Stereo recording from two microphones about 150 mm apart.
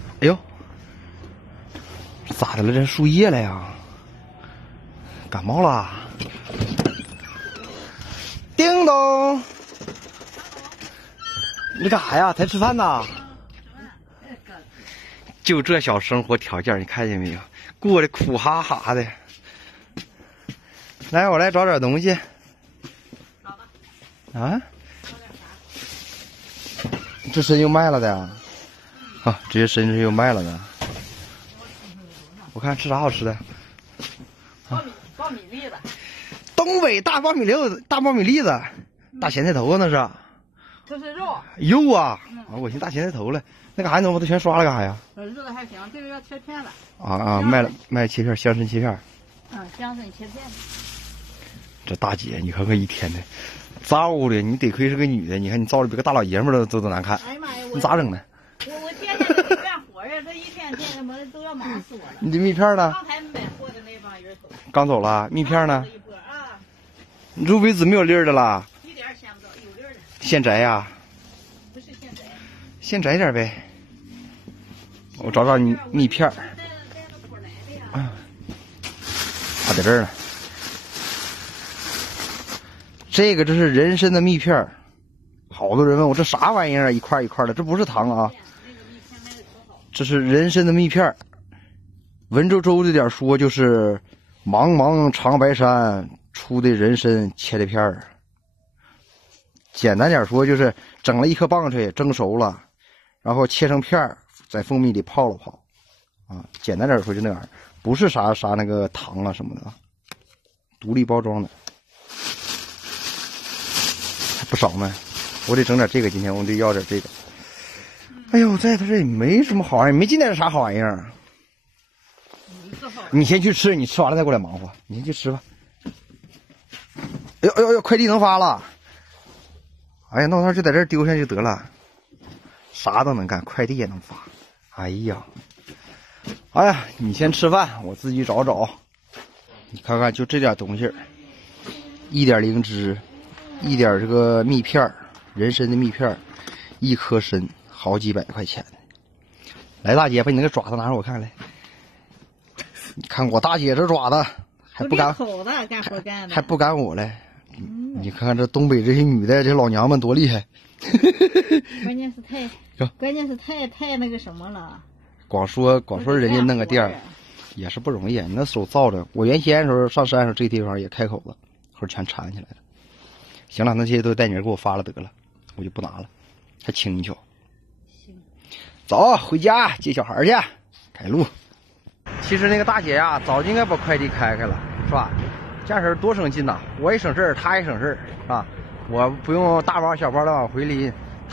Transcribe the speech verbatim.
哎呦，咋的了？这树叶了呀？感冒了？叮咚，你干啥呀？才吃饭呢？就这小生活条件，你看见没有？过得苦哈哈的。来，我来找点东西。啊？这参又卖了的呀？啊，这些参是又卖了的。我看吃啥好吃的？啊，苞米粒子。东北大苞米粒子，大苞米粒子，大咸菜头那是。这是肉。肉啊！啊，我寻大咸菜头了。那干啥？你怎么把它全刷了干啥呀？热的还行，这个要切片了。啊啊，卖了卖切片，香参切片。嗯，香参切片。这大姐，你看看一天的。造的，你得亏是个女的，你看你造的比个大老爷们儿都都难看。哎呀妈呀，你咋整的？我我天天都干活呀，这一天天他妈都要忙死我了。你这蜜片呢？刚才买货的那帮人走。刚走了，蜜片呢？一波啊。你入围子没有粒儿的啦？一点想不到，有粒儿的。现摘呀？不是现摘。现摘点呗。我找找你蜜片儿。啊，啊，在这儿呢。这个这是人参的蜜片儿，好多人问我这啥玩意儿啊，一块一块的，这不是糖啊，这是人参的蜜片儿。文绉绉的点说就是茫茫长白山出的人参切的片儿。简单点说就是整了一颗棒槌蒸熟了，然后切成片儿，在蜂蜜里泡了泡，啊，简单点说就那玩意儿，不是啥啥那个糖啊什么的，独立包装的。不少呢，我得整点这个，今天我得要点这个。哎呦，在他这也没什么好玩意儿，没进点啥好玩意儿。你先去吃，你吃完了再过来忙活。你先去吃吧。哎呦哎呦哎呦，快递能发了！哎呀，那我就在这儿丢下就得了，啥都能干，快递也能发。哎呀，哎呀，你先吃饭，我自己找找。你看看，就这点东西，一点灵芝。一点这个蜜片人参的蜜片一颗参好几百块钱。来，大姐，把你那个爪子拿着我看看来。你看我大姐这爪子还不敢口子干活干的，还不敢我嘞。嗯、你看看这东北这些女的，这老娘们多厉害。关键是太，关键是太太那个什么了。光说光说人家弄个店儿也是不容易，你那手造的。我原先的时候上山上这地方也开口了，后全缠起来了。行了，那些都带你给我发了得了，我就不拿了，还轻巧。行，走回家接小孩去，开路。其实那个大姐呀、啊，早就应该把快递开开了，是吧？这样式多省劲呐，我也省事儿，她也省事儿，是吧？我不用大包小包的往回拎，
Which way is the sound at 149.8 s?
25° left (ahead or behind).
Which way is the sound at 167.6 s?
15° left (ahead or behind).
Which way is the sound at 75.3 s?
5° left (ahead or behind).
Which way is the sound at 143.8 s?
15° left (ahead or behind).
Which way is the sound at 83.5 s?
10° left (ahead or behind).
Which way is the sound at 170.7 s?
20° left (ahead or behind).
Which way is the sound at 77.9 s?
15° right (ahead or behind).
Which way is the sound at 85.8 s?
25° left (ahead or behind).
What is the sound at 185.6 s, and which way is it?
A man's voice, centre (ahead or behind).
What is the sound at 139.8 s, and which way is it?
Speech, 10° left (ahead or behind).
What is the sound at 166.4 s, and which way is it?
Speech, 10° left (ahead or behind).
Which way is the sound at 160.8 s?
5° left (ahead or behind).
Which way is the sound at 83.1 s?
Centre (ahead or behind).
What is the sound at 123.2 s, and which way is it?
A man's voice, 20° right (ahead or behind).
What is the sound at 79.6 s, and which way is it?
Speech, 5° left (ahead or behind).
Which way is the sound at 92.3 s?
10° left (ahead or behind).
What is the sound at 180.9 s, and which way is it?
Speech, 25° left (ahead or behind).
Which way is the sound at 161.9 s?
45° left (ahead or behind).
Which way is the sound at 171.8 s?
10° left (ahead or behind).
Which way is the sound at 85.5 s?
10° left (ahead or behind).